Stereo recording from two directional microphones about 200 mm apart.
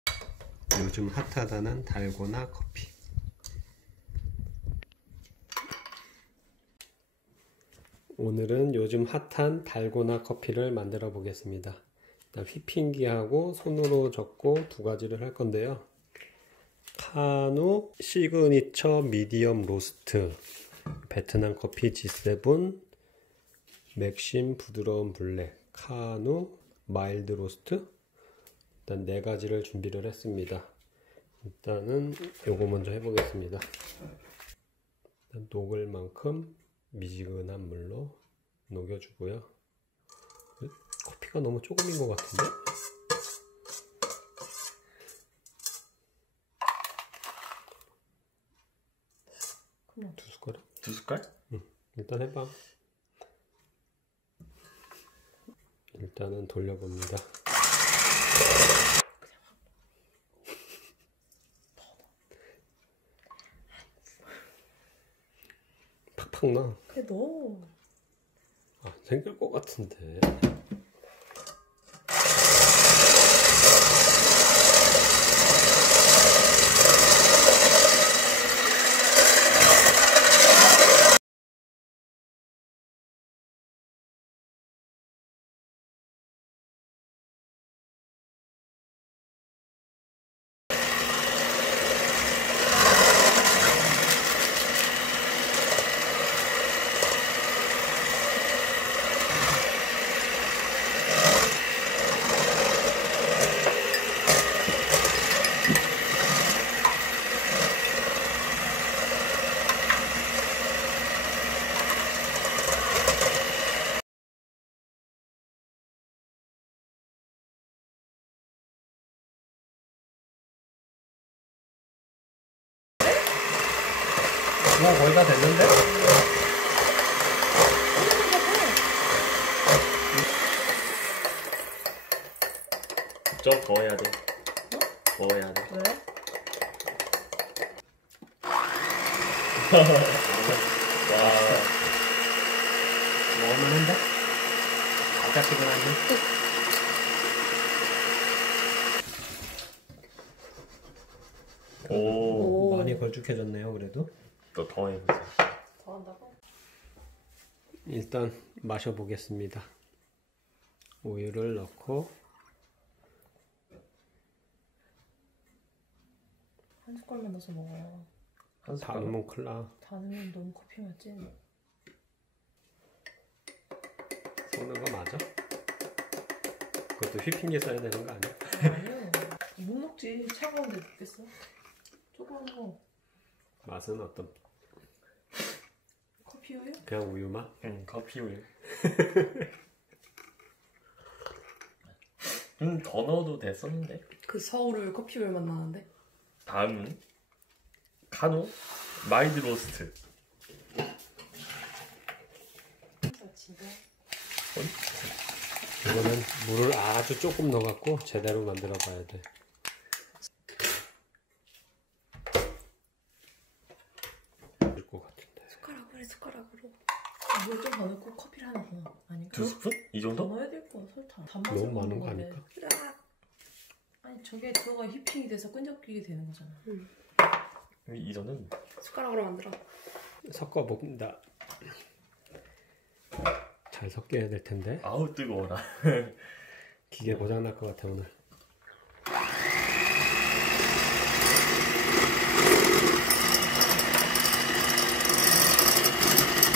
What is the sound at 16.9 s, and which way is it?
Speech, 35° left (ahead or behind).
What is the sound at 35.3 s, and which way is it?
Speech, 35° left (ahead or behind).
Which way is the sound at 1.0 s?
Centre (ahead or behind).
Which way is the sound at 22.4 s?
40° left (ahead or behind).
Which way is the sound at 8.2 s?
25° left (ahead or behind).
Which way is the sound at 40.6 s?
35° left (ahead or behind).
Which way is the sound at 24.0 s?
35° left (ahead or behind).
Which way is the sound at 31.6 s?
40° left (ahead or behind).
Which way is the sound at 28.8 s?
35° left (ahead or behind).